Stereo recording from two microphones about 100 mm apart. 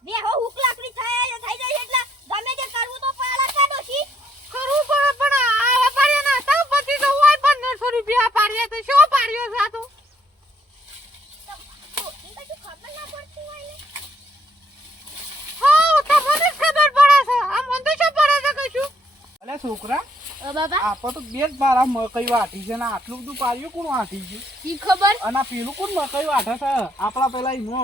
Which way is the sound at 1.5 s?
60° right (ahead or behind).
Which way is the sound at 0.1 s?
45° right (ahead or behind).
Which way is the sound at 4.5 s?
15° right (ahead or behind).